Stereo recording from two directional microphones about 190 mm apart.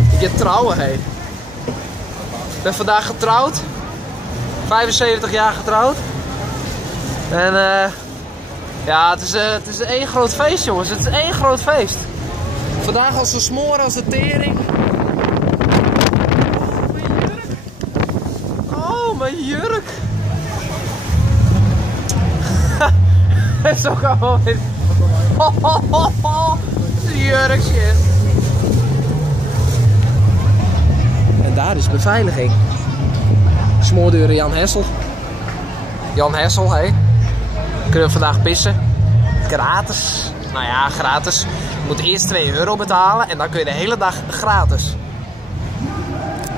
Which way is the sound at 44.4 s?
15° right (ahead or behind).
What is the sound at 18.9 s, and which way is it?
Vehicle, 5° right (ahead or behind).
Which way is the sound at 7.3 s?
10° right (ahead or behind).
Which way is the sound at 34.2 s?
30° right (ahead or behind).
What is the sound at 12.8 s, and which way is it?
Speech, 35° right (ahead or behind).